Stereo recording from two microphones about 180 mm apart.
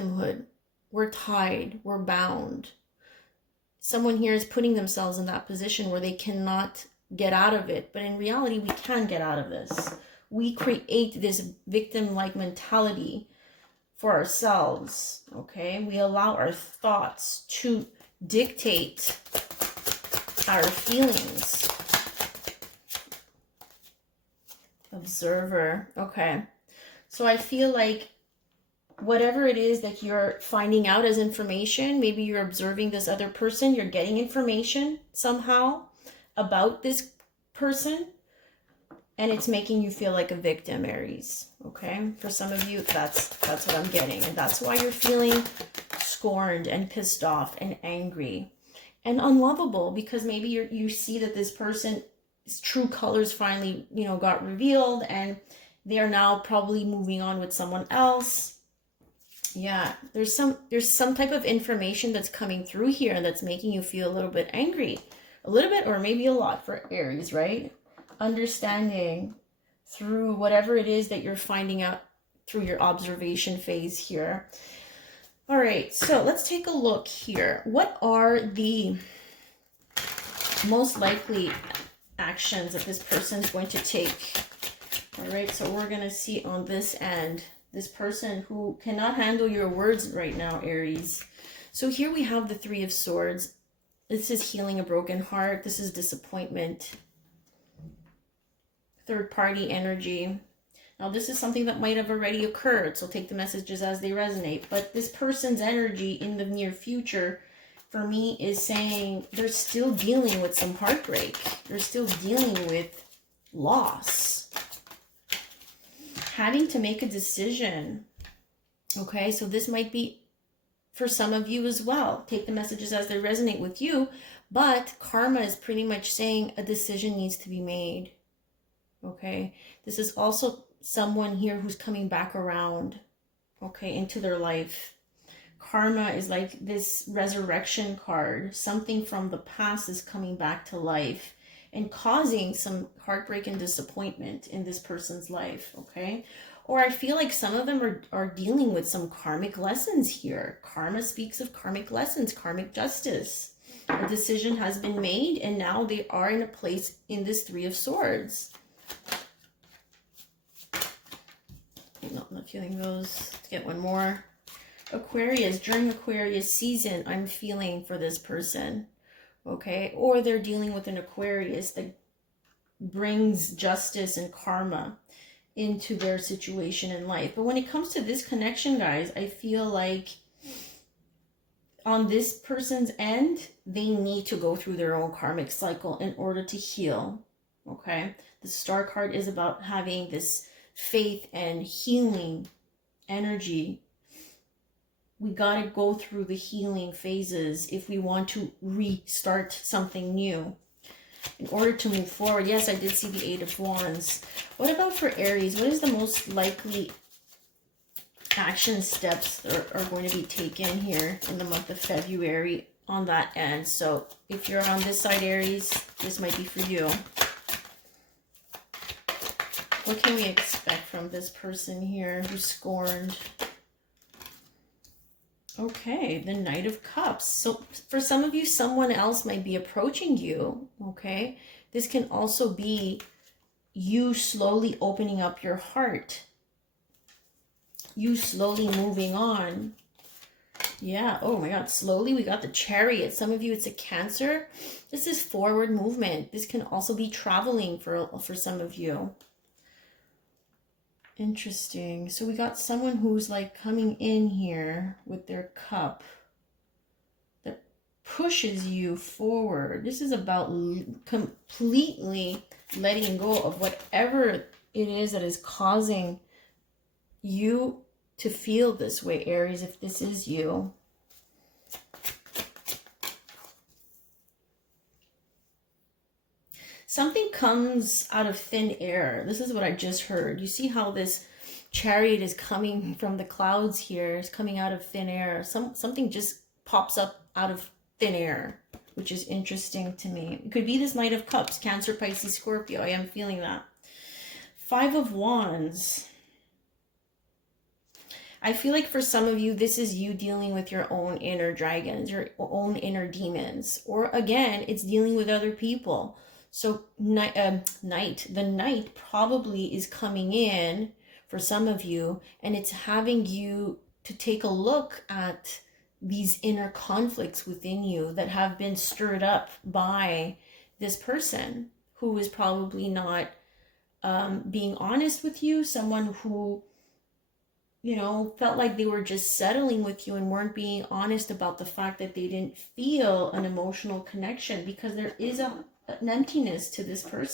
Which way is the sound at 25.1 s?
45° left (ahead or behind).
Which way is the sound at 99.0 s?
50° left (ahead or behind).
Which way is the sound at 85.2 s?
30° left (ahead or behind).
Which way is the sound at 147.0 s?
50° left (ahead or behind).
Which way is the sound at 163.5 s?
50° left (ahead or behind).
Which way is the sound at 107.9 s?
40° left (ahead or behind).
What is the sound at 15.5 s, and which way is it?
Speech, 45° left (ahead or behind).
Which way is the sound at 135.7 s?
45° left (ahead or behind).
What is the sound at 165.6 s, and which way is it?
Speech, 45° left (ahead or behind).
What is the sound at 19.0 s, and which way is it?
Shuffling cards, 25° left (ahead or behind).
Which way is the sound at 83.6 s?
45° left (ahead or behind).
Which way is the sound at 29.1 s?
35° left (ahead or behind).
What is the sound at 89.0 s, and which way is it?
Speech, 50° left (ahead or behind).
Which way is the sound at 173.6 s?
45° left (ahead or behind).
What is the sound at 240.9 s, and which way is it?
Speech, 45° left (ahead or behind).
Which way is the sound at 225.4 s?
45° left (ahead or behind).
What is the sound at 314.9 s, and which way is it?
A woman's voice, 45° left (ahead or behind).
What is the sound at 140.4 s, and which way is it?
A woman's voice, 45° left (ahead or behind).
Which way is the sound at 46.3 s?
45° left (ahead or behind).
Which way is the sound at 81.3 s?
50° left (ahead or behind).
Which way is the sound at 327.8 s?
45° left (ahead or behind).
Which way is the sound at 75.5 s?
50° left (ahead or behind).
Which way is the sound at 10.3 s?
40° left (ahead or behind).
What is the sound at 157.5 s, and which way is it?
Speech, 55° left (ahead or behind).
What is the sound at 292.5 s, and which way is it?
A woman's voice, 50° left (ahead or behind).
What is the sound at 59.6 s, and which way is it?
A woman's voice, 45° left (ahead or behind).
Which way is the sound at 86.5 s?
50° left (ahead or behind).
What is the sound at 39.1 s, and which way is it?
A woman's voice, 40° left (ahead or behind).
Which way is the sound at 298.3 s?
50° left (ahead or behind).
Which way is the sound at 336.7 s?
45° left (ahead or behind).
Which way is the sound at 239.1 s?
45° left (ahead or behind).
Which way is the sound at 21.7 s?
25° left (ahead or behind).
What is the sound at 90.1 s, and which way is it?
Speech, 45° left (ahead or behind).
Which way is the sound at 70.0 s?
30° left (ahead or behind).